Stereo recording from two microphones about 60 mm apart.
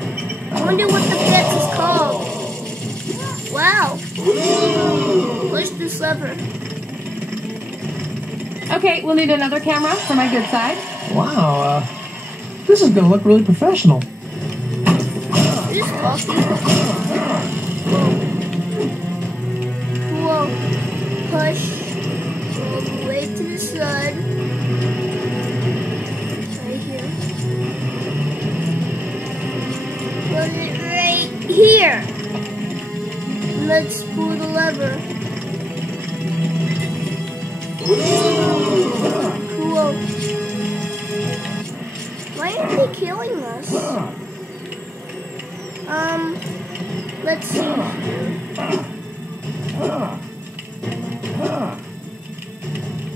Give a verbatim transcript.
I wonder what the pets is called. Wow. Push this lever. Okay, we'll need another camera for my good side. Wow, uh, this is gonna look really professional. Who's talking? Whoa. Whoa. Push. All the way to the side. Right here. Put it right here. Let's pull the lever. Cool. Why are they killing us? Um, let's see.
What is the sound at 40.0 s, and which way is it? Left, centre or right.
Music, centre.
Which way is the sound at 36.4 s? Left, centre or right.
Right.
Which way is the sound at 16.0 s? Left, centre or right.
Right.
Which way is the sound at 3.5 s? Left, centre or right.
Right.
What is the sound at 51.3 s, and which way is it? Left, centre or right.
Music, right.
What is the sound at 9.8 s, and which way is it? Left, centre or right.
Speech, right.